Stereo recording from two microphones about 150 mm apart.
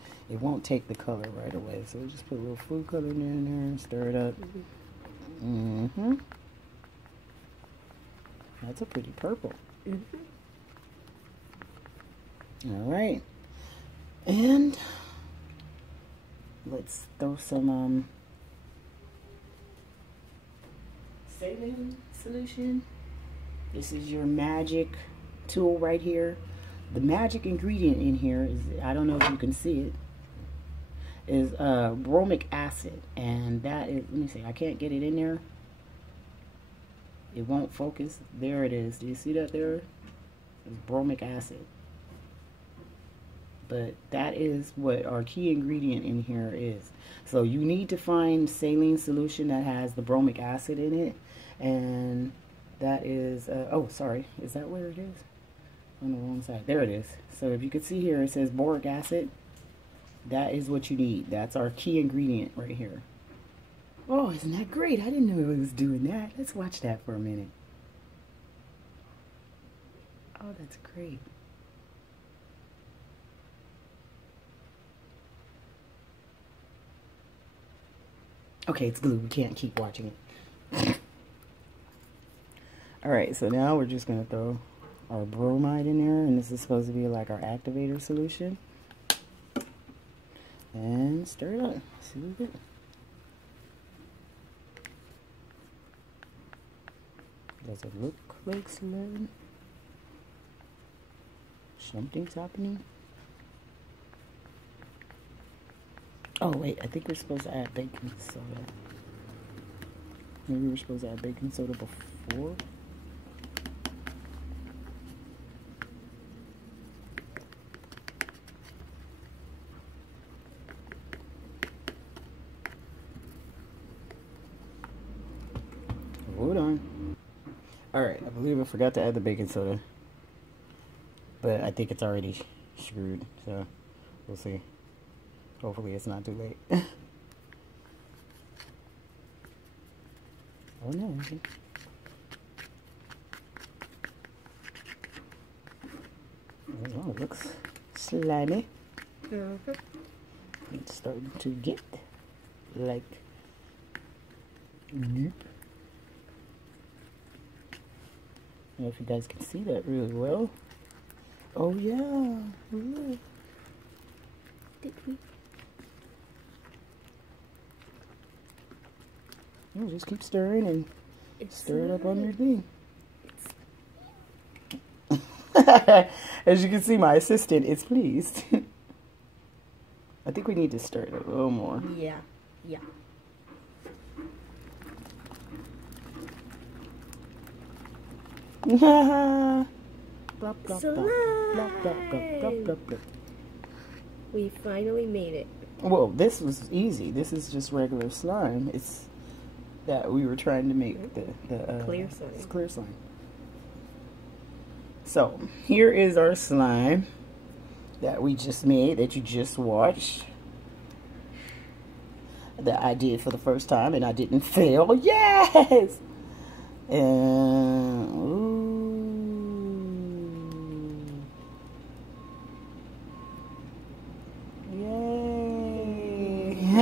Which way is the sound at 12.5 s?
25° right (ahead or behind).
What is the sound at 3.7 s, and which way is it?
Speech, 25° right (ahead or behind).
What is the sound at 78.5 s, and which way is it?
Speech, 5° right (ahead or behind).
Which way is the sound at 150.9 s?
20° right (ahead or behind).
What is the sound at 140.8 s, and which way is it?
Speech, 20° right (ahead or behind).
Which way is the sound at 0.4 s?
25° right (ahead or behind).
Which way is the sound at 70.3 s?
5° right (ahead or behind).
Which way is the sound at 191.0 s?
85° right.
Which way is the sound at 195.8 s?
20° right (ahead or behind).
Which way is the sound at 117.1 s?
10° right (ahead or behind).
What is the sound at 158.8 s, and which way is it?
Speech, 10° right (ahead or behind).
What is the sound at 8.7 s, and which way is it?
Speech, 25° right (ahead or behind).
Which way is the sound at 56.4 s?
10° right (ahead or behind).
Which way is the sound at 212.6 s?
15° right (ahead or behind).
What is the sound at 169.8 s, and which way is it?
A woman's voice, 20° right (ahead or behind).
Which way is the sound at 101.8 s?
20° right (ahead or behind).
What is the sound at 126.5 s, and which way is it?
Vehicle, 20° right (ahead or behind).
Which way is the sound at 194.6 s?
75° right (ahead or behind).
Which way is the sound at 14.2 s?
30° right (ahead or behind).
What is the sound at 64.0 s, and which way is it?
A woman's voice, 20° right (ahead or behind).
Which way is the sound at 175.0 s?
20° right (ahead or behind).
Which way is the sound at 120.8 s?
15° right (ahead or behind).